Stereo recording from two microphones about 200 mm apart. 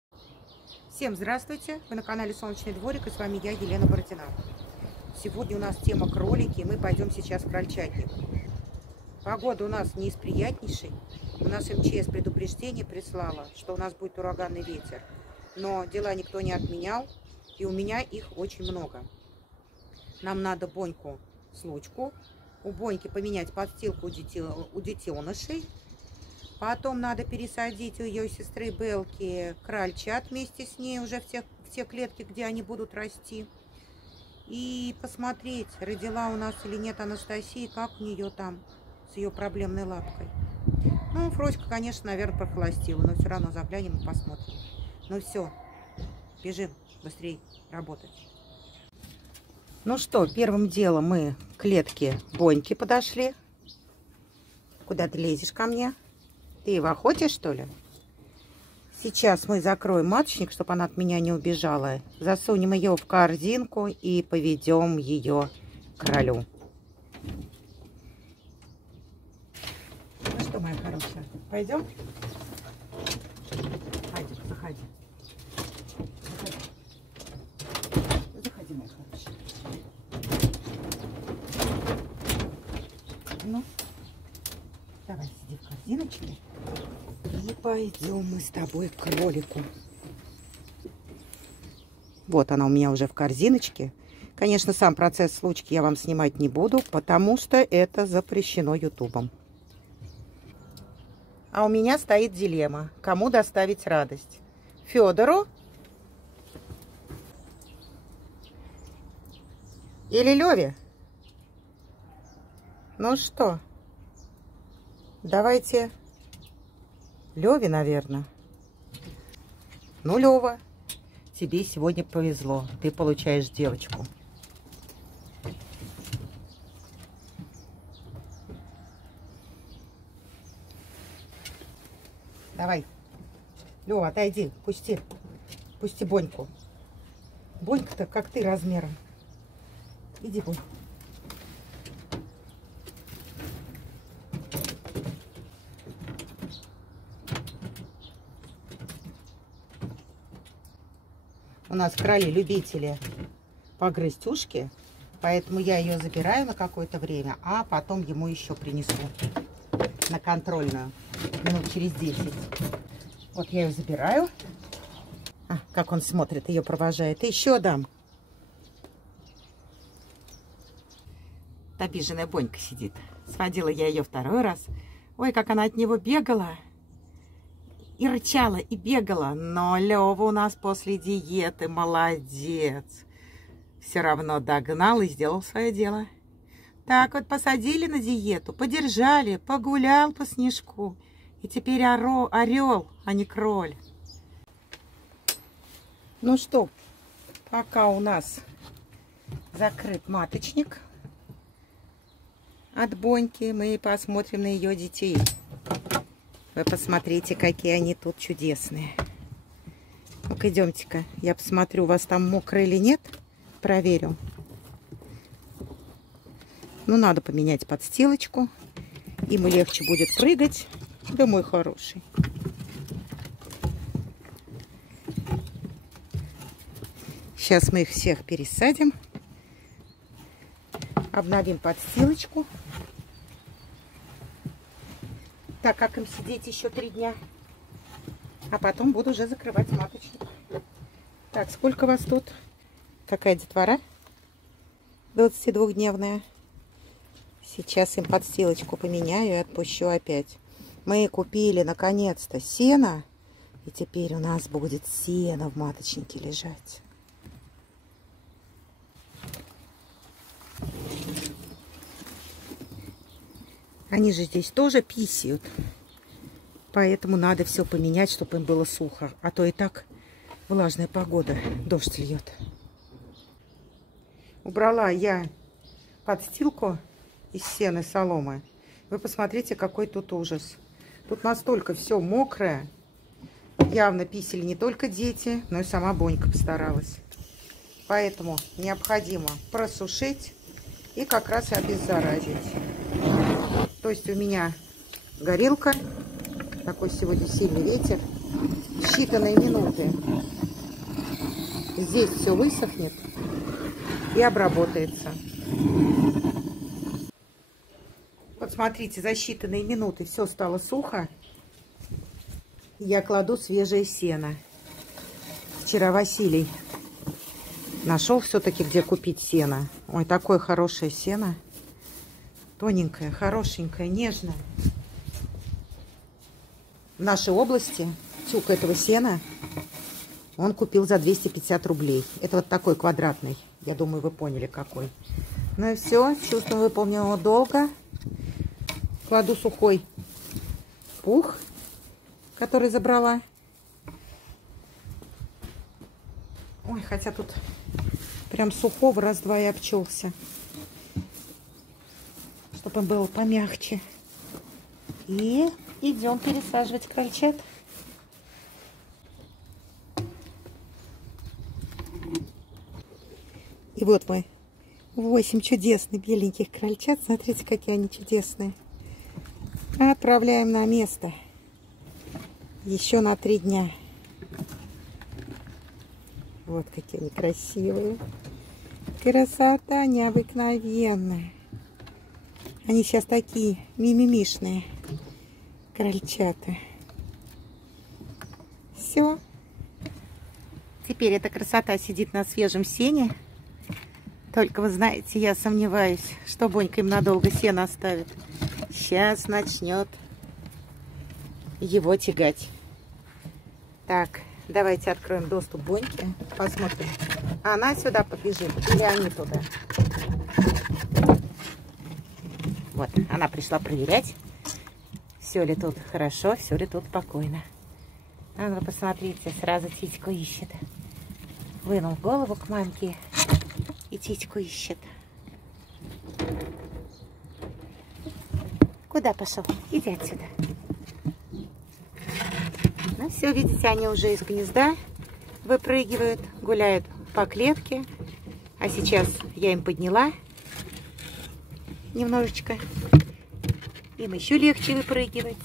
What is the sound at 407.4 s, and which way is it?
Speech, 15° left (ahead or behind).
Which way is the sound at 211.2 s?
60° left (ahead or behind).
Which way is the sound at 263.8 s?
55° left (ahead or behind).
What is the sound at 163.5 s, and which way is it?
Speech, 5° right (ahead or behind).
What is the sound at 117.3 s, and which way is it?
Speech, 10° right (ahead or behind).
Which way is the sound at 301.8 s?
20° left (ahead or behind).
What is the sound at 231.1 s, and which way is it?
Speech, 65° left (ahead or behind).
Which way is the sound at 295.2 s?
15° left (ahead or behind).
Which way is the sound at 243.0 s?
35° left (ahead or behind).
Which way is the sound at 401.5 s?
20° right (ahead or behind).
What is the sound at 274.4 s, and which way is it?
Speech, centre (ahead or behind).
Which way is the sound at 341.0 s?
30° left (ahead or behind).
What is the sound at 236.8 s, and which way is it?
Speech, 15° left (ahead or behind).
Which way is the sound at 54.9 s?
15° left (ahead or behind).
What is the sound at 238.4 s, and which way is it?
Speech, 60° left (ahead or behind).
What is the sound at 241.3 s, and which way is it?
Speech, 60° left (ahead or behind).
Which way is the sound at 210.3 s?
60° left (ahead or behind).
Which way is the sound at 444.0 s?
Centre (ahead or behind).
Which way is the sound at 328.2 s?
25° left (ahead or behind).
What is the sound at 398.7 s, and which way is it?
Speech, 15° right (ahead or behind).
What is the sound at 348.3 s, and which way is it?
Speech, 35° left (ahead or behind).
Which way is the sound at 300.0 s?
5° right (ahead or behind).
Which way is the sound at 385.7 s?
30° left (ahead or behind).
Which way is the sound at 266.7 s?
65° left (ahead or behind).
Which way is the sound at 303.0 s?
5° right (ahead or behind).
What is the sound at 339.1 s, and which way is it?
Speech, 30° left (ahead or behind).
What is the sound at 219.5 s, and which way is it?
Speech, 60° left (ahead or behind).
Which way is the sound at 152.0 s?
35° right (ahead or behind).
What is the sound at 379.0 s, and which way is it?
Speech, 30° left (ahead or behind).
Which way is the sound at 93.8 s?
30° right (ahead or behind).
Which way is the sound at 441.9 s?
Centre (ahead or behind).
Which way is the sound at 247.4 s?
30° left (ahead or behind).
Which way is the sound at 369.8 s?
35° left (ahead or behind).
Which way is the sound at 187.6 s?
5° right (ahead or behind).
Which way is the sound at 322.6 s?
5° left (ahead or behind).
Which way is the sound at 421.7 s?
10° right (ahead or behind).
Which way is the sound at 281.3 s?
15° left (ahead or behind).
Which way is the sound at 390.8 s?
5° right (ahead or behind).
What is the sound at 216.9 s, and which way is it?
Speech, 60° left (ahead or behind).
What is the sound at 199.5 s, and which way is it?
Speech, 55° left (ahead or behind).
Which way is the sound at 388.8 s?
30° left (ahead or behind).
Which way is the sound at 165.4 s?
25° right (ahead or behind).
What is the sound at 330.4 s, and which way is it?
Speech, 20° left (ahead or behind).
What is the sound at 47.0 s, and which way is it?
Speech, centre (ahead or behind).